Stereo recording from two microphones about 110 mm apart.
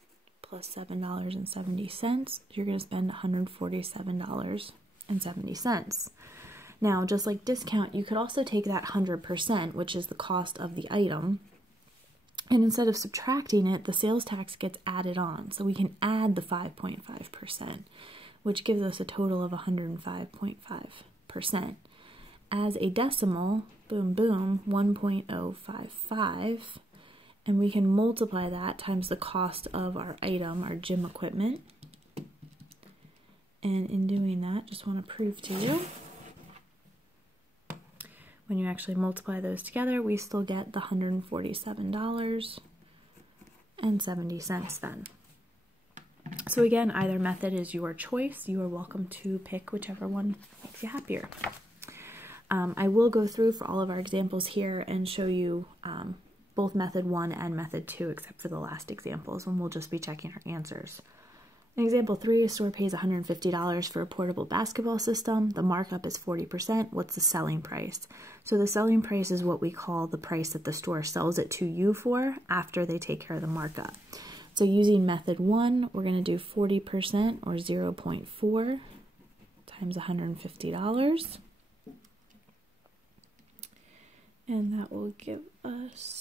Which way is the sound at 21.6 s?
55° right (ahead or behind).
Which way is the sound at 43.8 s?
45° right (ahead or behind).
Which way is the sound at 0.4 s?
60° right (ahead or behind).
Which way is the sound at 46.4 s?
10° right (ahead or behind).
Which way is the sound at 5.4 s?
35° right (ahead or behind).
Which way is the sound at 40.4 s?
45° right (ahead or behind).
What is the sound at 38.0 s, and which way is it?
Speech, 15° right (ahead or behind).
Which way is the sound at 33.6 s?
65° right (ahead or behind).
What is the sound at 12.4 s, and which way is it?
Speech, 40° right (ahead or behind).